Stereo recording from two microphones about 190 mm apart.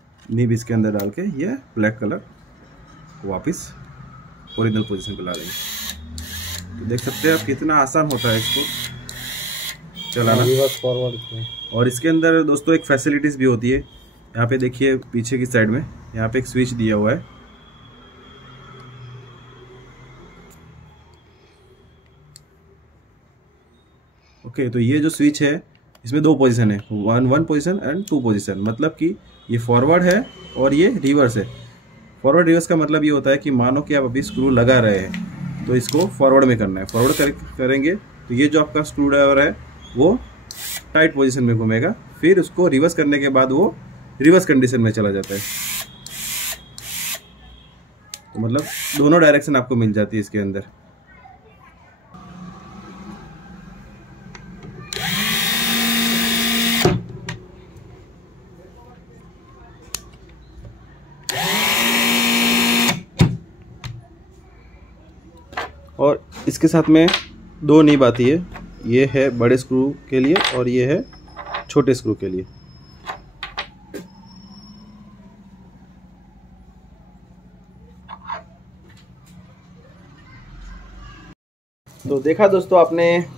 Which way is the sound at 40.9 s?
60° right (ahead or behind).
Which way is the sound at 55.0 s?
10° left (ahead or behind).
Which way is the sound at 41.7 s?
60° right (ahead or behind).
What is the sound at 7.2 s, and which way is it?
Speech, 65° right (ahead or behind).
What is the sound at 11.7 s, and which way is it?
Speech, 65° right (ahead or behind).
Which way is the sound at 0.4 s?
65° right (ahead or behind).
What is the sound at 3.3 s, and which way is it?
Speech, 60° right (ahead or behind).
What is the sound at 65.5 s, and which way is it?
Speech, 5° left (ahead or behind).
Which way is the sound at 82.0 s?
Centre (ahead or behind).